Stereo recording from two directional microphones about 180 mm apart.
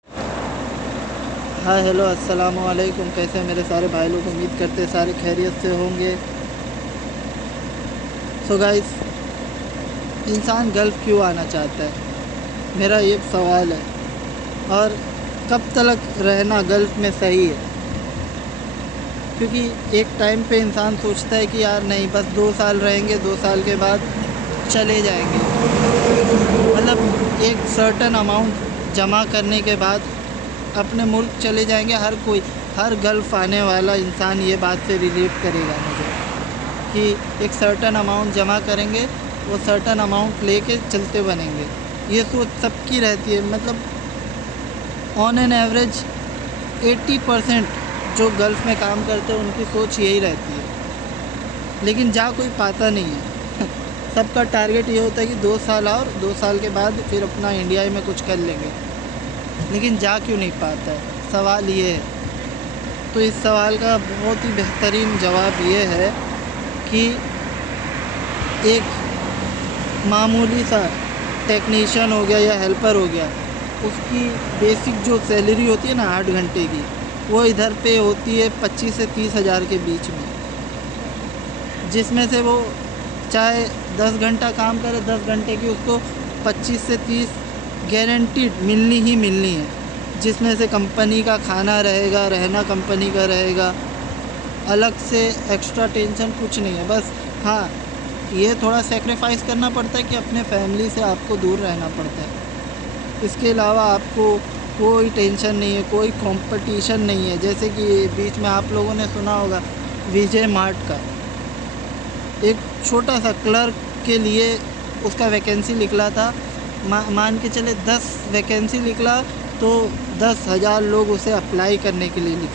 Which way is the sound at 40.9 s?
25° right (ahead or behind).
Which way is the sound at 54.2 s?
20° right (ahead or behind).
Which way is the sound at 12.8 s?
25° right (ahead or behind).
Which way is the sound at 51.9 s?
25° right (ahead or behind).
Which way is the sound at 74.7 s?
25° right (ahead or behind).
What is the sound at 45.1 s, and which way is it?
Speech, 25° right (ahead or behind).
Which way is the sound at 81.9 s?
20° right (ahead or behind).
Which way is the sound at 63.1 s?
25° right (ahead or behind).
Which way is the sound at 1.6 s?
25° right (ahead or behind).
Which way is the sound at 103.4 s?
25° right (ahead or behind).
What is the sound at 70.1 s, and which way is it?
Speech, 25° right (ahead or behind).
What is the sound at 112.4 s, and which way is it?
Speech, 20° right (ahead or behind).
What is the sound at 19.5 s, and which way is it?
Speech, 20° right (ahead or behind).